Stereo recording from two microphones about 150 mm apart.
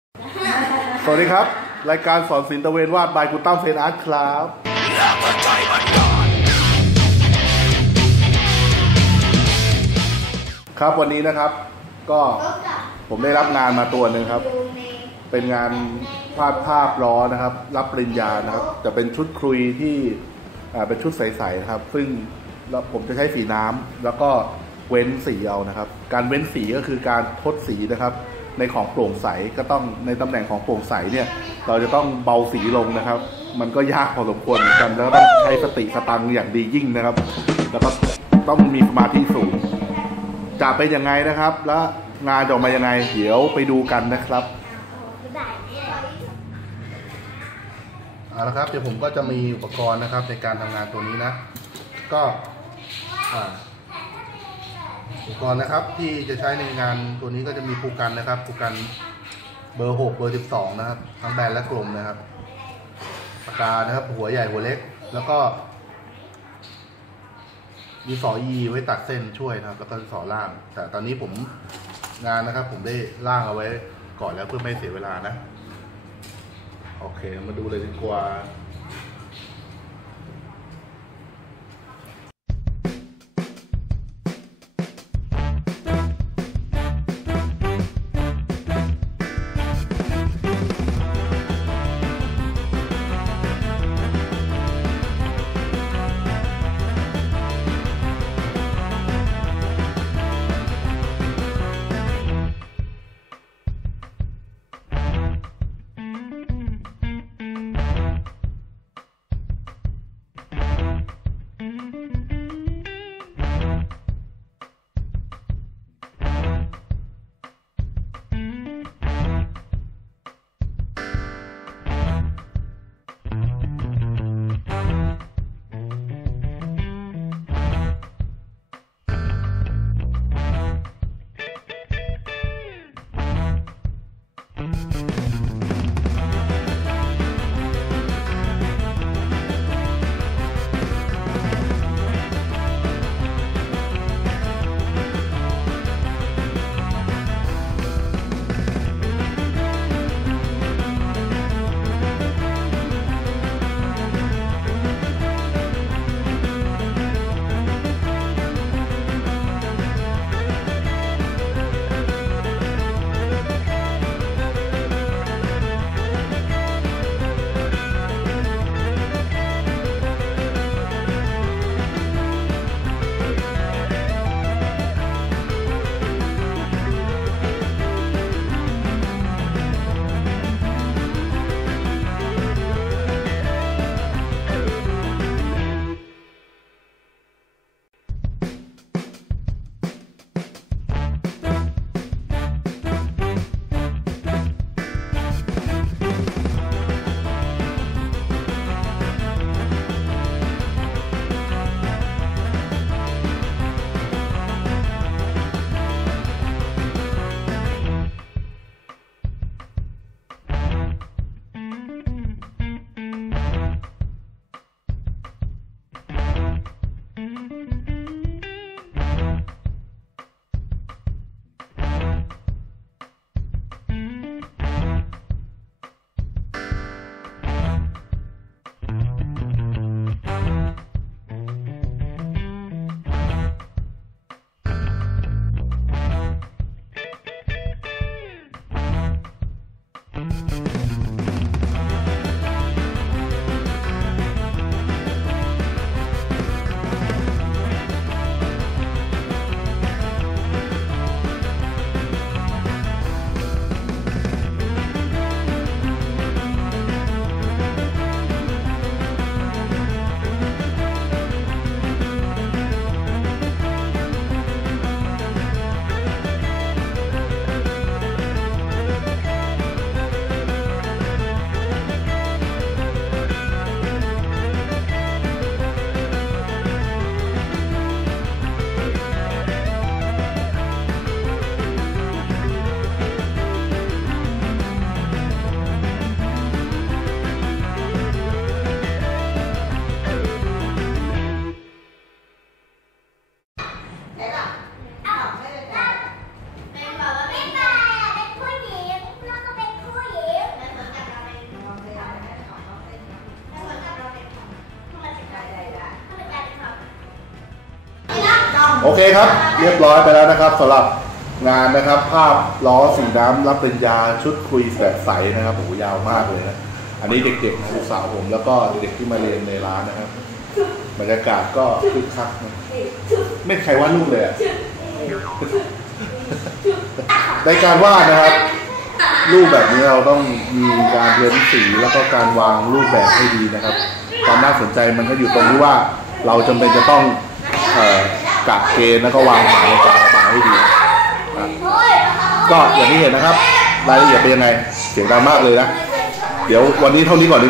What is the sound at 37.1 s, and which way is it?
Music, centre (ahead or behind).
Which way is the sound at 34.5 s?
Centre (ahead or behind).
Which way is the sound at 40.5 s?
10° right (ahead or behind).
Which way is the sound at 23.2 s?
20° right (ahead or behind).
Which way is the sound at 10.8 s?
20° right (ahead or behind).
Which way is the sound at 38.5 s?
10° right (ahead or behind).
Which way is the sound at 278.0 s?
Centre (ahead or behind).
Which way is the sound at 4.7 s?
Centre (ahead or behind).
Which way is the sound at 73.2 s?
15° right (ahead or behind).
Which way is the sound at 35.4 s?
15° right (ahead or behind).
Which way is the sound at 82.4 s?
Centre (ahead or behind).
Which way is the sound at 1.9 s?
20° right (ahead or behind).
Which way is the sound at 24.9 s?
20° right (ahead or behind).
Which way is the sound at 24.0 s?
10° right (ahead or behind).